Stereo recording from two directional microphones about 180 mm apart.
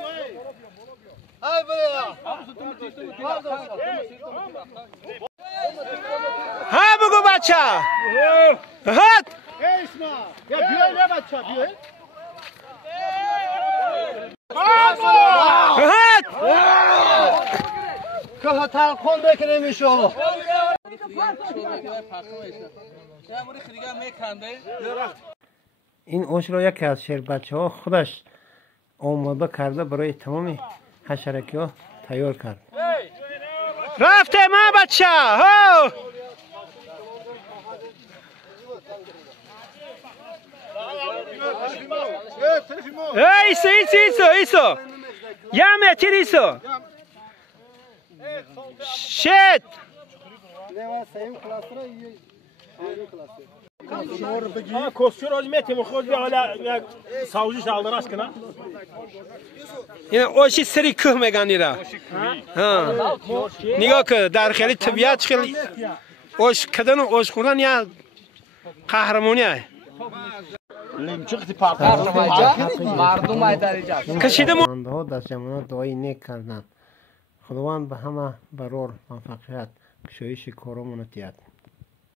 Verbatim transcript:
Hai بگو بچه هات یا بیای نه بچه بیای هات که هتل کن بکنه میشو این آش را یکی از شیر بچه ها خودش آماده کرده برای تمام حشرکی ها تیار کرد. رفته ما بچه ها ایسو ایسو ایسو ایسو یامه تیر ایسو شت کسچور از میتیم خود بیا حالا ساوزی شالدر است کنه این آشی سری که میگنی را نگاه که در خیلی طبیعت خیلی آش کدن و آش خوردن یا قهرمانی های مردم های در اینجا کشیده ها دست جمعات دعایی نیک کردن خداوند به همه برار موفقیت کشایش کارمون تیاد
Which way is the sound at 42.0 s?
35° right (ahead or behind).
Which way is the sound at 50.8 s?
50° right (ahead or behind).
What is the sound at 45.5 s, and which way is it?
Speech, 10° right (ahead or behind).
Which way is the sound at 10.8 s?
45° left (ahead or behind).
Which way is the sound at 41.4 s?
45° right (ahead or behind).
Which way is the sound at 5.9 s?
30° right (ahead or behind).